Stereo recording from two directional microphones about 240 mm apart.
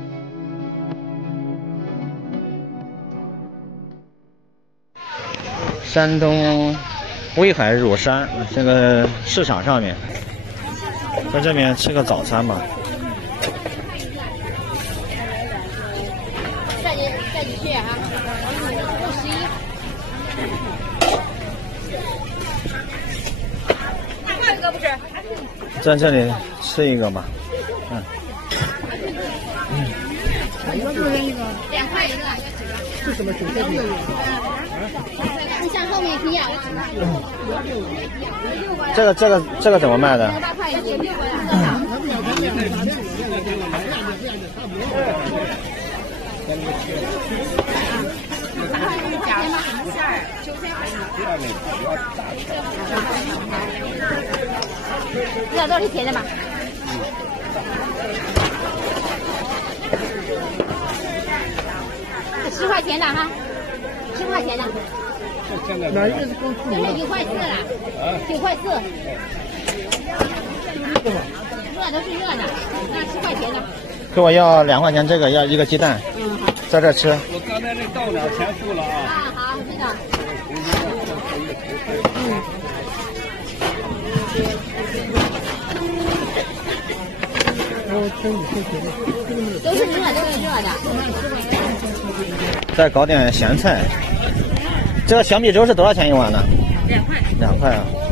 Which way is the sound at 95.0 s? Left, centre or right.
Centre.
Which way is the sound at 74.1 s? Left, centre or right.
Centre.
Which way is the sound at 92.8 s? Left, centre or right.
Centre.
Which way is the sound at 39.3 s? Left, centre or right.
Centre.